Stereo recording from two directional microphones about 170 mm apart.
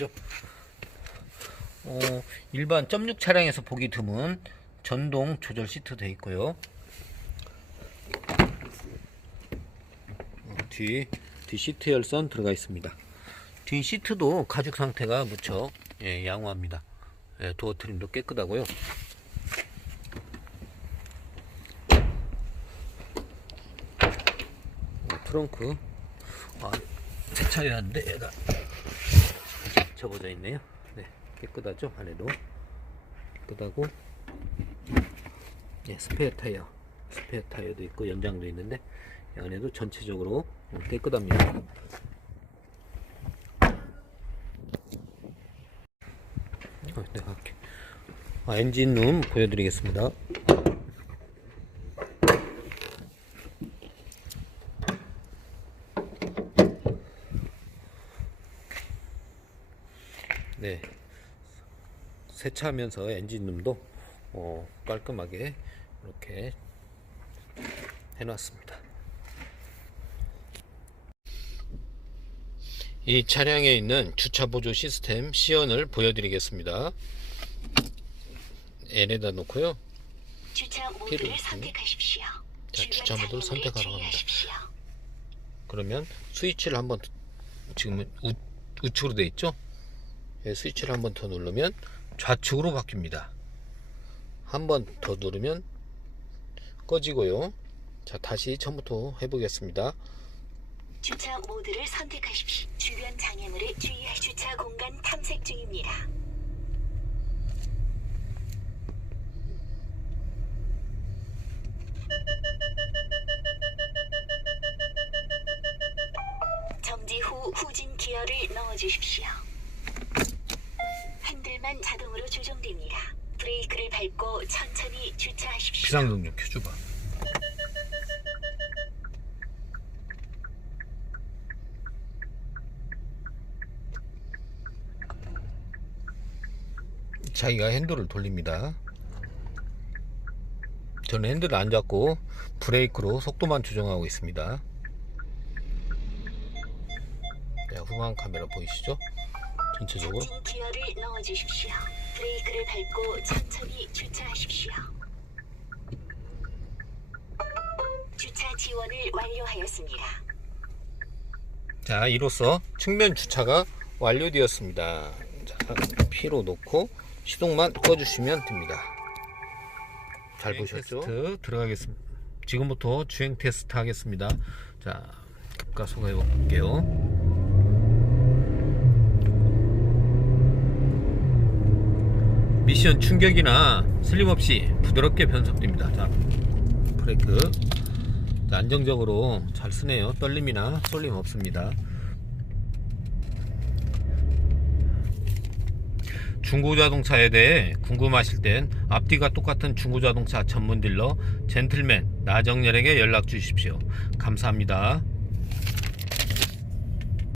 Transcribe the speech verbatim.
어, 일반 점 육 차량에서 보기 드문 전동 조절 시트 되어 있고요. 어, 뒤, 뒤 시트 열선 들어가 있습니다. 뒤 시트도 가죽 상태가 무척 예, 양호합니다. 예, 도어 트림도 깨끗하고요. 트렁크 아, 세차해야하는데 얘가 접어져 있네요. 네, 깨끗하죠. 안에도 깨끗하고 네, 스페어 타이어 스페어 타이어도 있고 연장도 있는데 이 안에도 전체적으로 깨끗합니다. 어, 네, 할게. 아, 엔진룸 보여드리겠습니다. 네, 세차하면서 엔진룸도 어, 깔끔하게 이렇게 해놨습니다. 이 차량에 있는 주차 보조 시스템 시연을 보여드리겠습니다. N에다 놓고요. 주차 모드를 선택하십시오. 자, 주차 모드를 선택하러 갑니다. 그러면 스위치를 한번 지금 우, 우측으로 되어 있죠? 네, 스위치를 한번 더 누르면 좌측으로 바뀝니다. 한 번 더 누르면 꺼지고요. 자, 다시 처음부터 해보겠습니다. 주차 모드를 선택하십시오. 주변 장애물에 주의할 주차 공간 탐색 중입니다. 정지 후 후진 기어를 넣어주십시오. 핸들만 자동으로 조정됩니다. 브레이크를 밟고 천천히 주차하십시오. 비상등 좀 켜줘봐. 자기가 핸들을 돌립니다. 저는 핸들을 안 잡고 브레이크로 속도만 조정하고 있습니다. 네, 후방 카메라 보이시죠? 전체적으로 기어를 넣어주십시오. 브레이크를 밟고 천천히 주차하십시오. 주차 지원을 완료하였습니다. 자, 이로써 측면 주차가 완료되었습니다. 자, P로 놓고 시동만 꺼주시면 됩니다. 잘 보셨죠? 테스트 들어가겠습니다. 지금부터 주행 테스트 하겠습니다. 자, 급가속 해볼게요. 미션 충격이나 슬림없이 부드럽게 변속됩니다. 자, 브레이크. 자, 안정적으로 잘 쓰네요. 떨림이나 쏠림 없습니다. 중고자동차에 대해 궁금하실 땐 앞뒤가 똑같은 중고자동차 전문 딜러 젠틀맨 나정렬에게 연락 주십시오. 감사합니다.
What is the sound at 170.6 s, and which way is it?
Speech, 20° left (ahead or behind).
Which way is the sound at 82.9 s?
35° left (ahead or behind).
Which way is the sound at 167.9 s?
25° left (ahead or behind).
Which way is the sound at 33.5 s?
35° left (ahead or behind).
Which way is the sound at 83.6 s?
10° left (ahead or behind).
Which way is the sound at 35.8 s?
20° left (ahead or behind).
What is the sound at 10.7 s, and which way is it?
Speech, 5° left (ahead or behind).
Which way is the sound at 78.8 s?
30° left (ahead or behind).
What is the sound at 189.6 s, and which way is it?
Speech, 20° left (ahead or behind).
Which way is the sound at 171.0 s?
Centre (ahead or behind).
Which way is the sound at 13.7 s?
5° left (ahead or behind).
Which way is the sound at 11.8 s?
30° right (ahead or behind).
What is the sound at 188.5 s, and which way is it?
Speech, 20° left (ahead or behind).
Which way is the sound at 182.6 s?
Centre (ahead or behind).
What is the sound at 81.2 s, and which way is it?
Speech, 15° left (ahead or behind).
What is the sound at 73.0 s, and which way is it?
Speech, 25° left (ahead or behind).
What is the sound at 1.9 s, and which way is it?
Speech, 10° left (ahead or behind).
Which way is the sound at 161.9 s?
10° left (ahead or behind).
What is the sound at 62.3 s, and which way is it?
Speech, centre (ahead or behind).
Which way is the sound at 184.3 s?
Centre (ahead or behind).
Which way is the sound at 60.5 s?
Centre (ahead or behind).